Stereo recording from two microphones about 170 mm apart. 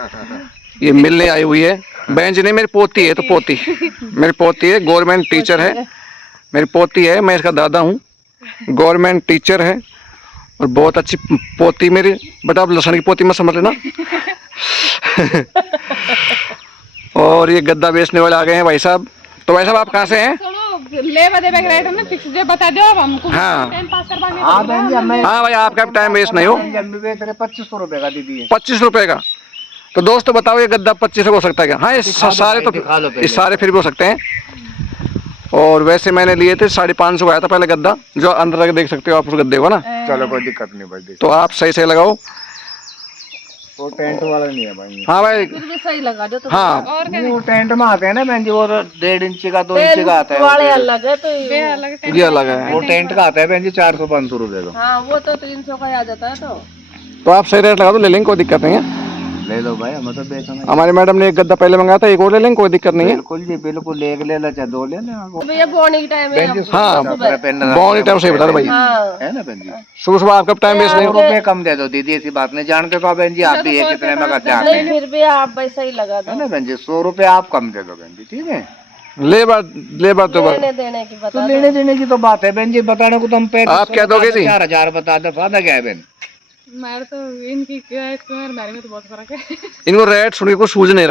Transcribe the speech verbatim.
ये मिलने आई हुई है। बहन जी नहीं, मेरी पोती है। तो पोती मेरी पोती है, गवर्नमेंट टीचर है। मेरी पोती है, मैं इसका दादा हूँ, गवर्नमेंट टीचर है और बहुत अच्छी पोती मेरी। बेटा आप लसन की पोती मत समझ लेना। और ये गद्दा बेचने वाले आ गए हैं भाई साहब। तो भाई साहब आप कहाँ से हैं? बता दो हमको। हाँ हाँ भाई, आपका टाइम वेस्ट नहीं हो। पच्चीस सौ रुपए का दीदी, पच्चीस रुपए का। तो दोस्तों बताओ ये गद्दा पच्चीस हो सकता है क्या? हाँ, ये सारे तो ये सारे फिर भी हो सकते हैं। और वैसे मैंने लिए थे साढ़े पाँच सौ आया था पहले गद्दा, जो अंदर तक देख सकते हो आप उस गद्दे को ना। चलो कोई दिक्कत नहीं भाई। तो आप सही से लगाओ। वो टेंट वाला नहीं है भाई। हाँ भाई सही लगा दो। तो हाँ वो टेंट में आते हैं ना बहन जी, वो डेढ़ इंच का दो इंच का आता है। वाले अलग है, तो ये अलग है। वो टेंट का आता है बहन जी चार सौ पाँच सौ रुपए का। हाँ वो तो तीन सौ का आ जाता है। तो तो आप सही रेट लगा दो, ले लेंगे, कोई दिक्कत नहीं है। ले लो भाई, हम तो बेचना। हमारी मैडम ने एक गद्दा पहले मंगाया था, एक और ले लेंगे, कोई दिक्कत नहीं है। बिल्कुल जी बिल्कुल, एक ले ला चाहे दो ले ले। भैया बॉर्निंग टाइम है। हाँ बॉर्निंग टाइम सही बता रहे भाई, है ना बहन जी। सुबह सुबह आपका टाइम वेस्ट नहीं। रुपए कम दे दो दीदी, ऐसी बात नहीं। जान के कहो बहन जी, आप भी ये कितने में करते हैं? फिर भी आप भाई सही लगा दो, है ना बहन जी। सौ रुपए आप कम दे दो बहन जी, ठीक है। ले बात ले बात तो लेने देने की बता, लेने देने की तो बात है बहन जी। बताने को तो हम पे आप क्या दोगे जी? चार हजार बता दो, फायदा क्या है बहन? मार तो इनकी रेट में तो बहुत फर्क है। इनको रेट सुन के कुछ सूझ नहीं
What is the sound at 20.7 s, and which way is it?
A woman's voice, 55° left (ahead or behind).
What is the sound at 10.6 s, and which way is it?
A man's voice, centre (ahead or behind).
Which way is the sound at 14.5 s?
5° left (ahead or behind).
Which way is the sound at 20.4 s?
60° left (ahead or behind).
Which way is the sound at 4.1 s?
Centre (ahead or behind).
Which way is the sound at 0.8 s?
Centre (ahead or behind).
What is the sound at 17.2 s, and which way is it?
A man's voice, 10° right (ahead or behind).